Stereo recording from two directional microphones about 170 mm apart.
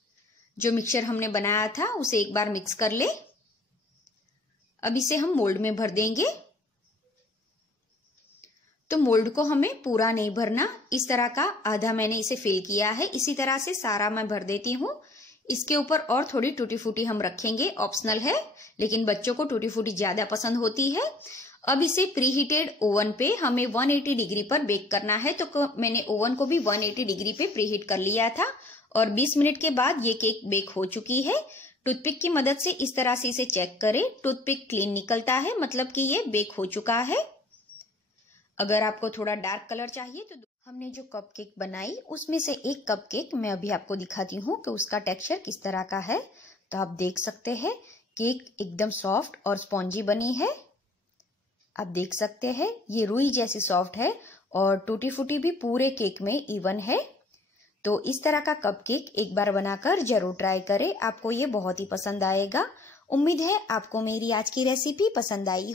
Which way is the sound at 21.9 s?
15° left (ahead or behind).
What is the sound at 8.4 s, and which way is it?
A woman's voice, 15° left (ahead or behind).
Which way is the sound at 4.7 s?
15° left (ahead or behind).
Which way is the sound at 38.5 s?
15° left (ahead or behind).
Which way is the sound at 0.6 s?
15° left (ahead or behind).